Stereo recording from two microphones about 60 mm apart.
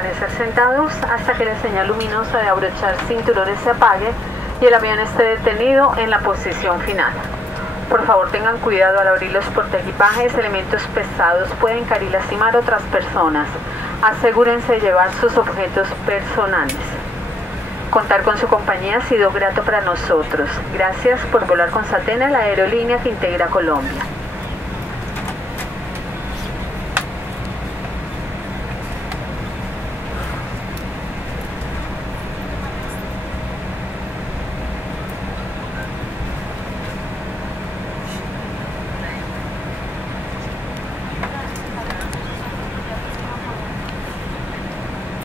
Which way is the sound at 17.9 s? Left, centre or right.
Right.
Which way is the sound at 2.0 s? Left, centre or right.
Right.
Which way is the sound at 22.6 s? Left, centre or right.
Right.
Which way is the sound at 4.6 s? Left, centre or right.
Right.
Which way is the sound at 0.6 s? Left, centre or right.
Right.